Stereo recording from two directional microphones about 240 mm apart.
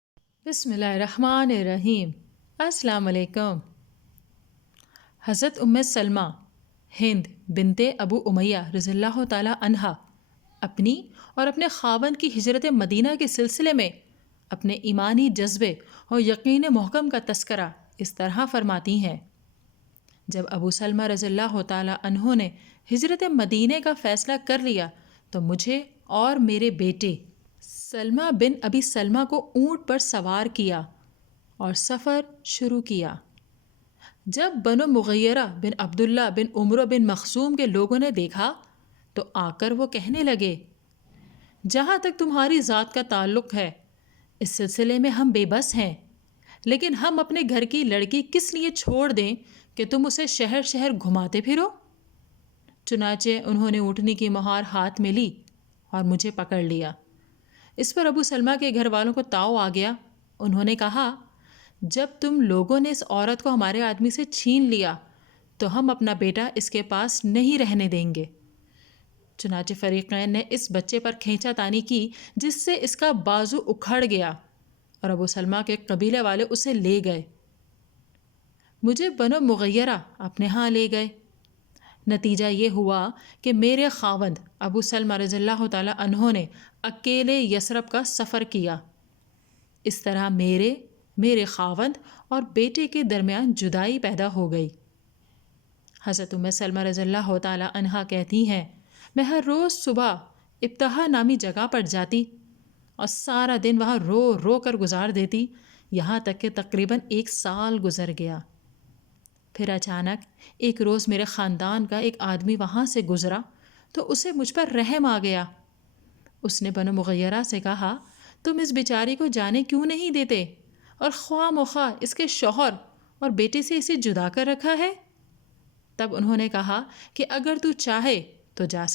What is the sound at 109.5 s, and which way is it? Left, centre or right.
Speech, left.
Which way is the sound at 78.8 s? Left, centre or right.
Left.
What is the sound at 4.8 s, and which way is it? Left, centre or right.
A woman's voice, left.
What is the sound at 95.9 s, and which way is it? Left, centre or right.
A woman's voice, left.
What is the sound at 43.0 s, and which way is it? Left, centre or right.
A woman's voice, left.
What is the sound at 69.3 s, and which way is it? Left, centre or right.
A woman's voice, left.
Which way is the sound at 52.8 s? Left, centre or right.
Left.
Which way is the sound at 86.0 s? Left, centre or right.
Left.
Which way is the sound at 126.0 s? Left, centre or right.
Left.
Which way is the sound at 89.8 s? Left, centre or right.
Left.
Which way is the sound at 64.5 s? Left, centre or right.
Left.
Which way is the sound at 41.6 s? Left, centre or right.
Left.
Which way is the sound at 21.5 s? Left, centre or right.
Left.